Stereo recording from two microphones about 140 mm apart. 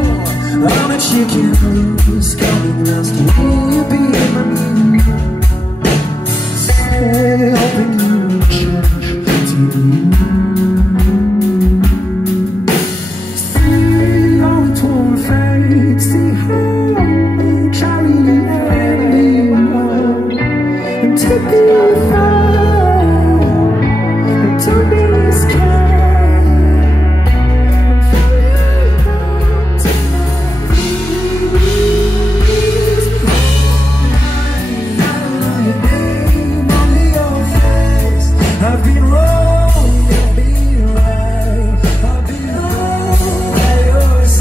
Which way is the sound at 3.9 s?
25° left (ahead or behind).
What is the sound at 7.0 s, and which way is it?
Music, 25° left (ahead or behind).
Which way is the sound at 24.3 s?
25° left (ahead or behind).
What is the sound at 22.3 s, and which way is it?
Music, 35° left (ahead or behind).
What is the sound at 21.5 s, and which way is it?
Music, 25° left (ahead or behind).